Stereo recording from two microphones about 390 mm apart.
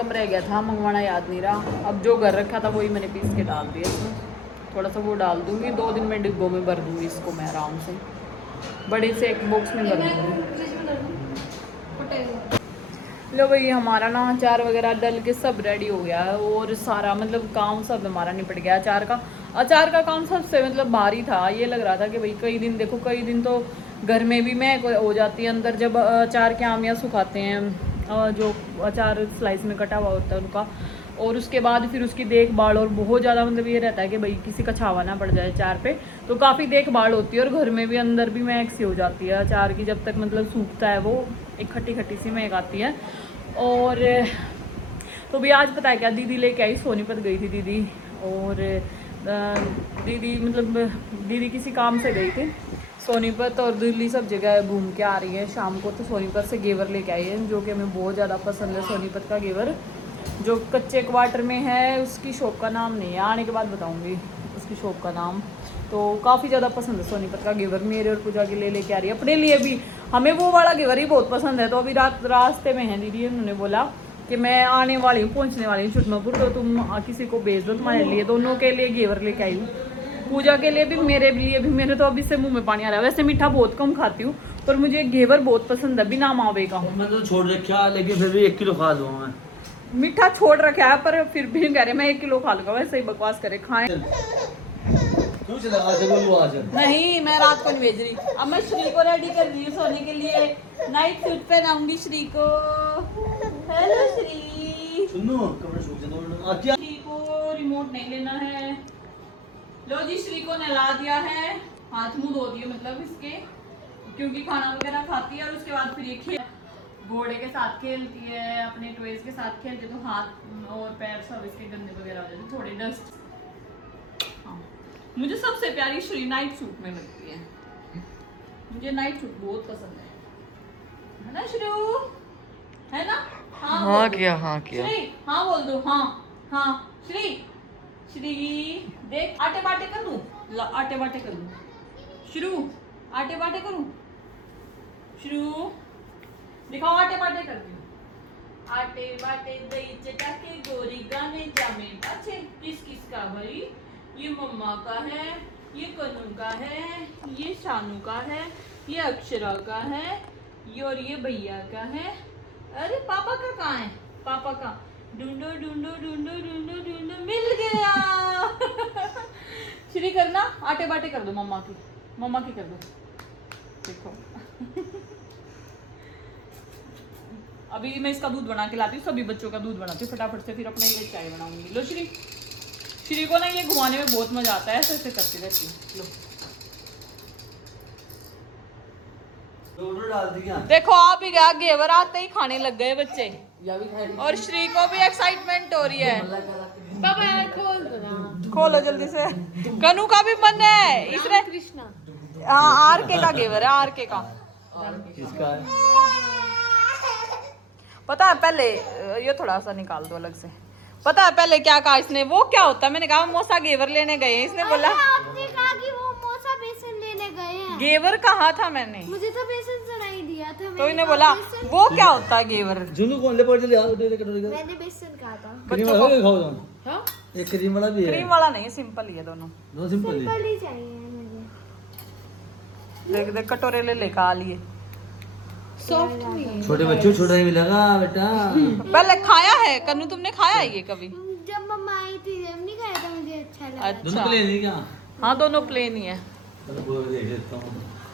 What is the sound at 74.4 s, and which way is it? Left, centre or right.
Speech, centre.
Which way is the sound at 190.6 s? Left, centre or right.
Centre.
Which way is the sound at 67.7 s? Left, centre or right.
Centre.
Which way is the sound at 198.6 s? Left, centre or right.
Centre.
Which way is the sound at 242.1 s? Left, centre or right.
Centre.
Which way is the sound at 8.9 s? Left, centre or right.
Centre.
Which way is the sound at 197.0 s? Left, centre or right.
Left.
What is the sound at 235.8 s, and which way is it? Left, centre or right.
A child's voice, left.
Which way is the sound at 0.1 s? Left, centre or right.
Centre.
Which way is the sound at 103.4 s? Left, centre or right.
Centre.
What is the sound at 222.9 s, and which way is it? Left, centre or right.
A man's voice, left.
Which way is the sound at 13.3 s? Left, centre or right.
Centre.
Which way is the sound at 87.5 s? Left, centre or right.
Centre.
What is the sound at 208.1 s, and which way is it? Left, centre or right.
A woman's voice, centre.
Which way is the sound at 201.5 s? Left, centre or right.
Left.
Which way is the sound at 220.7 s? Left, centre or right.
Centre.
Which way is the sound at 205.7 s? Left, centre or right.
Centre.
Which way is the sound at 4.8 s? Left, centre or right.
Centre.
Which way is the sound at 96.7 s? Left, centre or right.
Centre.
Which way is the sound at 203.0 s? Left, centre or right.
Centre.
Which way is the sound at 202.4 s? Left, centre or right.
Centre.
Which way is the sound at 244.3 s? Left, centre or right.
Left.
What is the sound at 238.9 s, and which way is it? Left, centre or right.
A woman's voice, centre.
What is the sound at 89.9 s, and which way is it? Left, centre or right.
Speech, centre.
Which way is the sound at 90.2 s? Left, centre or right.
Centre.